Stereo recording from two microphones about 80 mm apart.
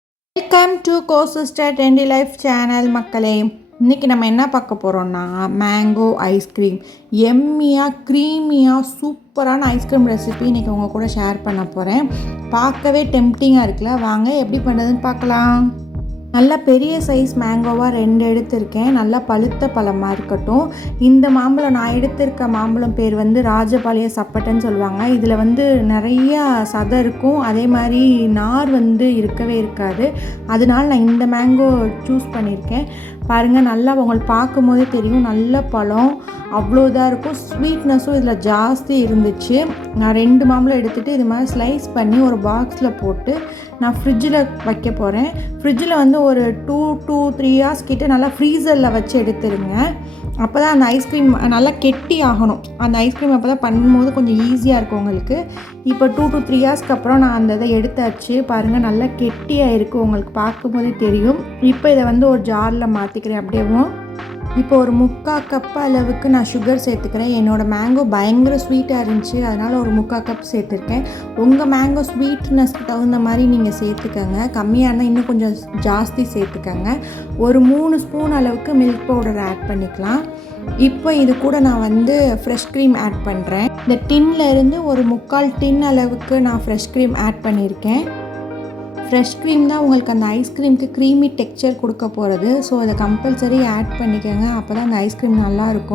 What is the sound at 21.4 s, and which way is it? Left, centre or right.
Speech, left.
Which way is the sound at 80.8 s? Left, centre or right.
Left.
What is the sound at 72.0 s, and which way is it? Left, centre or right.
A woman's voice, left.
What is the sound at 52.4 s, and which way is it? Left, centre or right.
A woman's voice, left.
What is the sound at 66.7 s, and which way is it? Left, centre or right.
A woman's voice, left.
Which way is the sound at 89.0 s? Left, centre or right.
Left.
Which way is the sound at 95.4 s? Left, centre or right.
Left.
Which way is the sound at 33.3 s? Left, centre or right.
Left.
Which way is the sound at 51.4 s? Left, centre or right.
Left.